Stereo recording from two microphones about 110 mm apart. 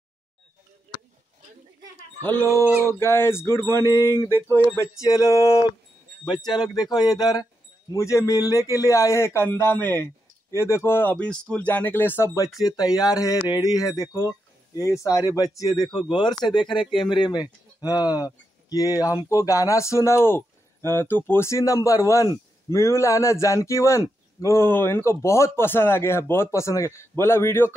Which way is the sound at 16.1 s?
40° left (ahead or behind).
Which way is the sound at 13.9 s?
30° left (ahead or behind).